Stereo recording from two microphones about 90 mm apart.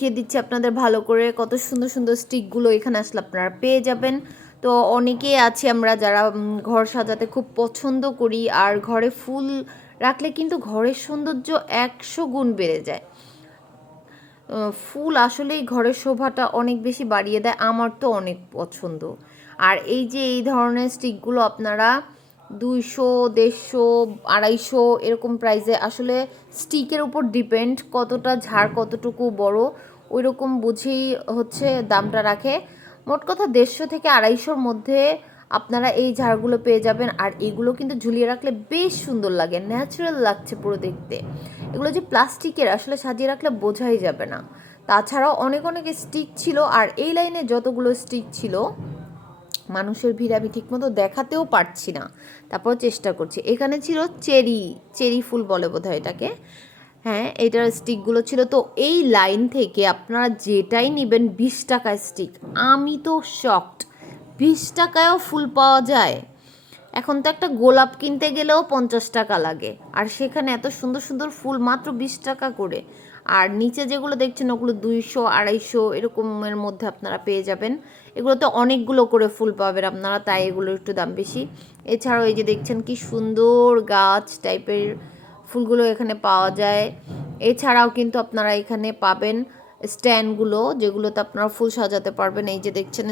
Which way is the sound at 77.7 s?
15° left (ahead or behind).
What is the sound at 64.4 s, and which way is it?
A woman's voice, 35° left (ahead or behind).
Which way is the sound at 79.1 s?
30° left (ahead or behind).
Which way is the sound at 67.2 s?
25° left (ahead or behind).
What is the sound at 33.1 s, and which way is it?
A woman's voice, 20° left (ahead or behind).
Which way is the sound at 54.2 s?
20° left (ahead or behind).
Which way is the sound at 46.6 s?
30° left (ahead or behind).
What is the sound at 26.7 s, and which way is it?
A woman's voice, 45° left (ahead or behind).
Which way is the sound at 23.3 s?
25° left (ahead or behind).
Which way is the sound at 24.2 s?
45° left (ahead or behind).